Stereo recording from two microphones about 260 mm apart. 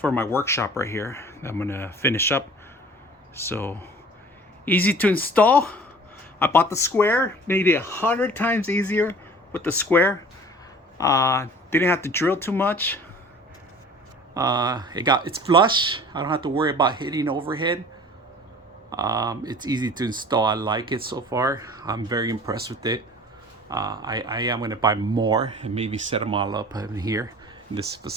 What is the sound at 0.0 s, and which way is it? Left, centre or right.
Speech, centre.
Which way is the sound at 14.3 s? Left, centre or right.
Centre.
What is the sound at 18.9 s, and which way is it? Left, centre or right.
Speech, centre.